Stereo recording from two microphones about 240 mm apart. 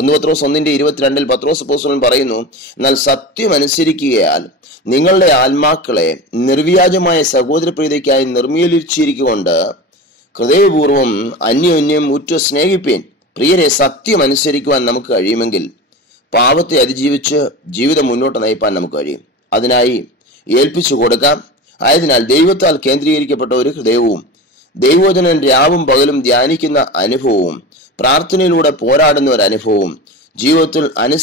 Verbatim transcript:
ഒന്ന് പത്രോസ് ഒന്നിന്റെ ഇരുപത്തിരണ്ടിൽ പത്രോസ് അപ്പോസ്തലൻ പറയുന്നു, എന്നാൽ സത്യം അനുസരിക്കുകയാൽ നിങ്ങളുടെ ആത്മാക്കളെ നിർവ്യാജമായ സഹോദരപ്രീതിക്കായി നിർമ്മീകരിച്ചിരിക്കൊണ്ട് ഹൃദയപൂർവ്വം അന്യോന്യം ഉറ്റ സ്നേഹിപ്പീൻ. പ്രിയരെ, സത്യം അനുസരിക്കുവാൻ നമുക്ക് കഴിയുമെങ്കിൽ പാപത്തെ അതിജീവിച്ച് ജീവിതം മുന്നോട്ട് നയിപ്പാൻ നമുക്ക് കഴിയും. അതിനായി ഏൽപ്പിച്ചു കൊടുക്കാം. ആയതിനാൽ ദൈവത്താൽ കേന്ദ്രീകരിക്കപ്പെട്ട ഒരു ഹൃദയവും ദൈവവചനം രാവും പകലും ധ്യാനിക്കുന്ന അനുഭവവും പ്രാർത്ഥനയിലൂടെ പോരാടുന്ന ഒരു അനുഭവവും ജീവിതത്തിൽ അനു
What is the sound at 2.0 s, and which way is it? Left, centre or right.
Speech, left.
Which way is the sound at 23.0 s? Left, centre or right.
Left.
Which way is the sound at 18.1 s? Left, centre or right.
Left.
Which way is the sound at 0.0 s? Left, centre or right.
Left.